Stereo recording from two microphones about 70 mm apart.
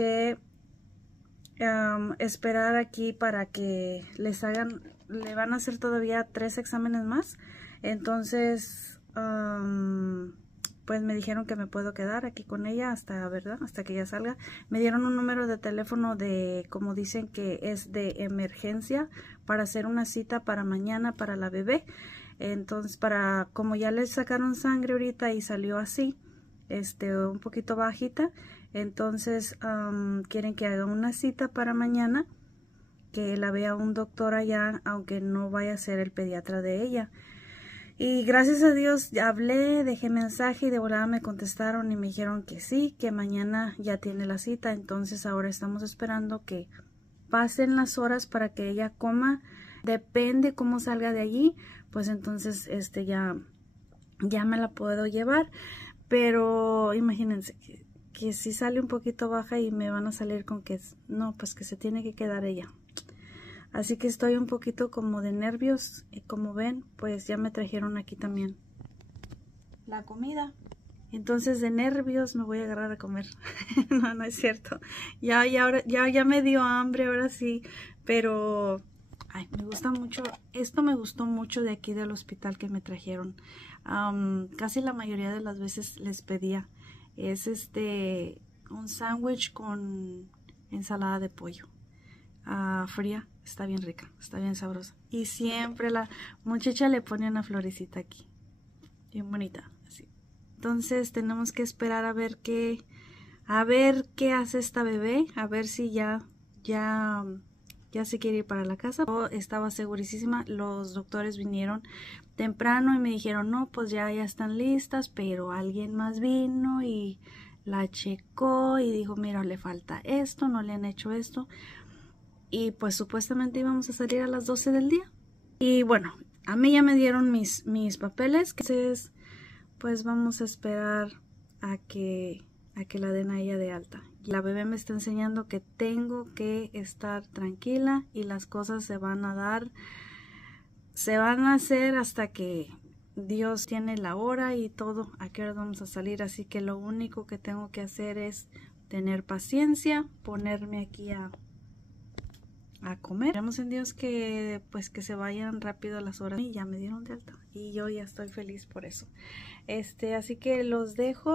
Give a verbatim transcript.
que um, esperar aquí para que les hagan, le van a hacer todavía tres exámenes más. Entonces, um, pues me dijeron que me puedo quedar aquí con ella hasta, ¿verdad? Hasta que ella salga. Me dieron un número de teléfono de, como dicen que es de emergencia, para hacer una cita para mañana para la bebé. Entonces, para, como ya le sacaron sangre ahorita y salió así, este, un poquito bajita, entonces um, quieren que haga una cita para mañana, que la vea un doctor allá, aunque no vaya a ser el pediatra de ella. Y gracias a Dios hablé, dejé mensaje y de volada me contestaron y me dijeron que sí, que mañana ya tiene la cita. Entonces ahora estamos esperando que pasen las horas para que ella coma. Depende cómo salga de allí, pues entonces este ya, ya me la puedo llevar. Pero imagínense que, que si sale un poquito baja y me van a salir con que no, pues que se tiene que quedar ella. Así que estoy un poquito como de nervios y como ven, pues ya me trajeron aquí también la comida. Entonces de nervios me voy a agarrar a comer. No, no es cierto. Ya, ya, ahora, ya, ya me dio hambre, ahora sí. Pero ay, me gusta mucho. Esto me gustó mucho de aquí del hospital que me trajeron. Um, casi la mayoría de las veces les pedía. Es este un sándwich con ensalada de pollo. Uh, fría. Está bien rica, está bien sabrosa. Y siempre la muchacha le pone una florecita aquí. Bien bonita, así. Entonces tenemos que esperar a ver qué, a ver qué hace esta bebé. A ver si ya, ya, ya se quiere ir para la casa. Yo estaba segurísima. Los doctores vinieron temprano y me dijeron, no, pues ya, ya están listas. Pero alguien más vino y la checó y dijo, mira, le falta esto, no le han hecho esto. Y pues supuestamente íbamos a salir a las doce del día. Y bueno, a mí ya me dieron mis, mis papeles. Entonces, pues vamos a esperar a que, a que la den a ella de alta. La bebé me está enseñando que tengo que estar tranquila y las cosas se van a dar, se van a hacer hasta que Dios tiene la hora y todo, a qué hora vamos a salir. Así que lo único que tengo que hacer es tener paciencia, ponerme aquí a... a comer. Esperamos en Dios que pues que se vayan rápido las horas y ya me dieron de alta y yo ya estoy feliz por eso. Este, así que los dejo.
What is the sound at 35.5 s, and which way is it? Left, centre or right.
Speech, left.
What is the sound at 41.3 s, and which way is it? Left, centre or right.
Speech, left.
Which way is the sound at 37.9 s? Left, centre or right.
Left.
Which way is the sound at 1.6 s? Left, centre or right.
Left.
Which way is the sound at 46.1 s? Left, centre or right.
Left.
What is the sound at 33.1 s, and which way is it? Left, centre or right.
Speech, left.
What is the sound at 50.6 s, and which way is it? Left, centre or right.
Speech, left.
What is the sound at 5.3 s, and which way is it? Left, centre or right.
Speech, left.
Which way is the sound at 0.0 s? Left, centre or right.
Left.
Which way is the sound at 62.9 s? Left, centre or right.
Left.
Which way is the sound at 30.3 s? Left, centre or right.
Left.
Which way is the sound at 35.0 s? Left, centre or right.
Left.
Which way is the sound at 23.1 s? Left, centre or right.
Left.